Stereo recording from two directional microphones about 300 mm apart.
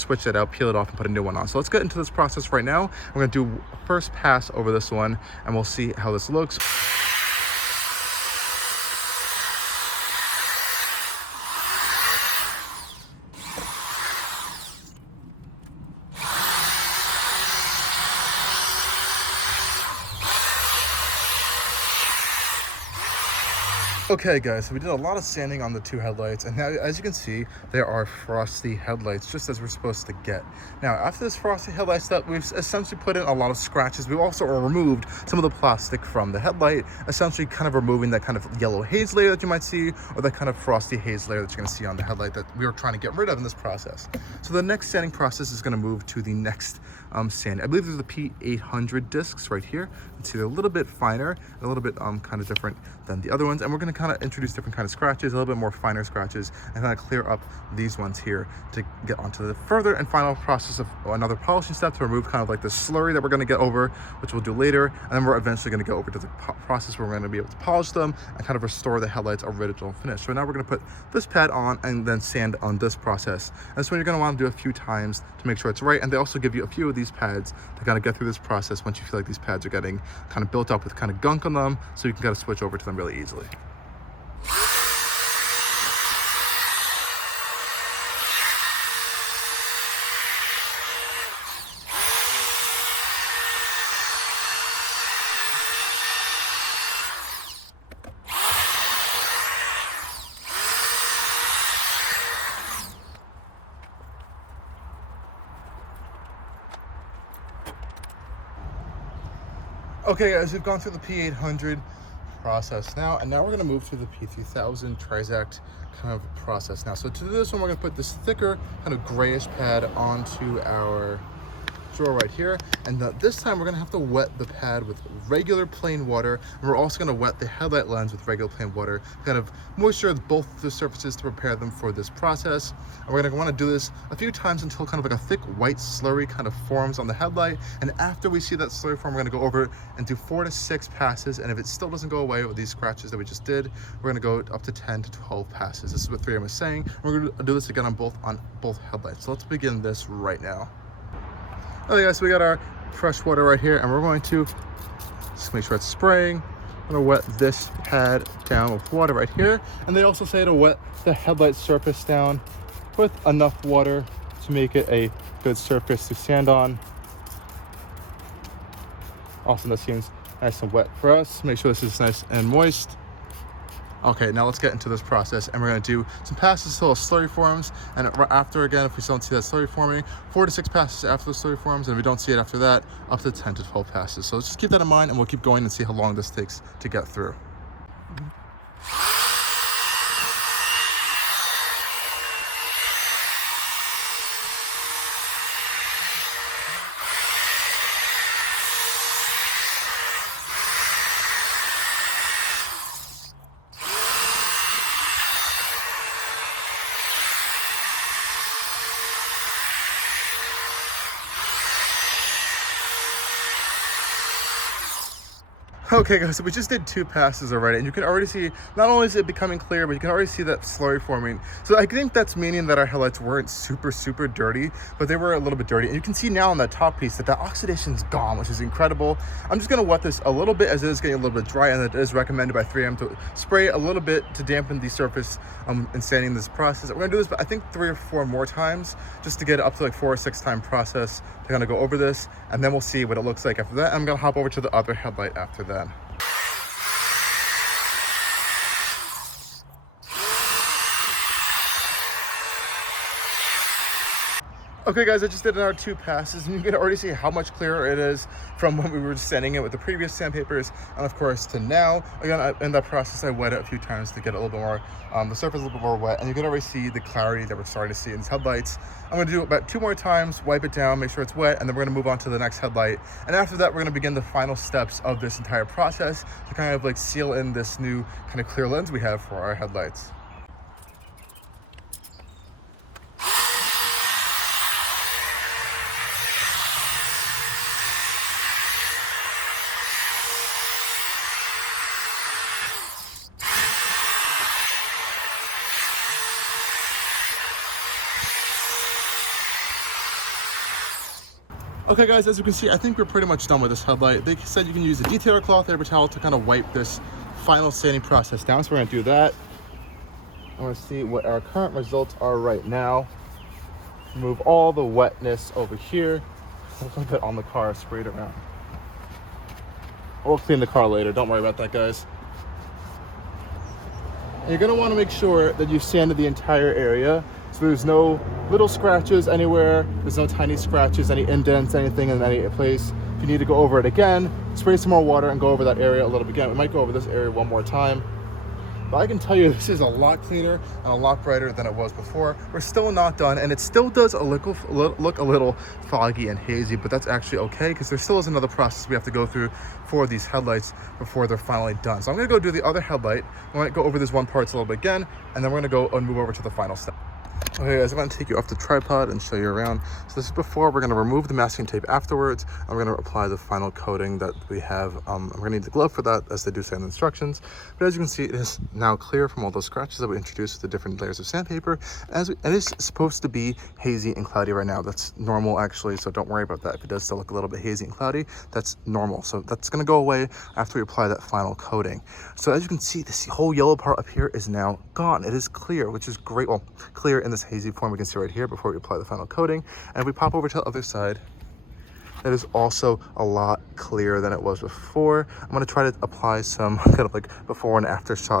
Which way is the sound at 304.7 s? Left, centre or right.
Right.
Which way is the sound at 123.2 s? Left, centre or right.
Centre.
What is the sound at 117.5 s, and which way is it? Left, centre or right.
Speech, centre.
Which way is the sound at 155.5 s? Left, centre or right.
Centre.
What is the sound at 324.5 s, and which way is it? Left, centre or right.
Speech, right.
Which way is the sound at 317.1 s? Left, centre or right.
Centre.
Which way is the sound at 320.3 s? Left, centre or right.
Centre.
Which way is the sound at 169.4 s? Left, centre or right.
Right.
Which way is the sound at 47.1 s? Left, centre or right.
Centre.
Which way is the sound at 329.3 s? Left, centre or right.
Centre.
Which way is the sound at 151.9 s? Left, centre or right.
Centre.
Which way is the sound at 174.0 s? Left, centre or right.
Centre.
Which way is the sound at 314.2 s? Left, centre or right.
Centre.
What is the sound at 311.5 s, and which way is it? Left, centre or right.
Speech, centre.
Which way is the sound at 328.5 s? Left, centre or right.
Centre.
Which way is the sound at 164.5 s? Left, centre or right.
Right.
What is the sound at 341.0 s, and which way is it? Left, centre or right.
Speech, centre.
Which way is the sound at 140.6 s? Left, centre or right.
Centre.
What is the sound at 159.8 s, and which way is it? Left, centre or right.
Speech, right.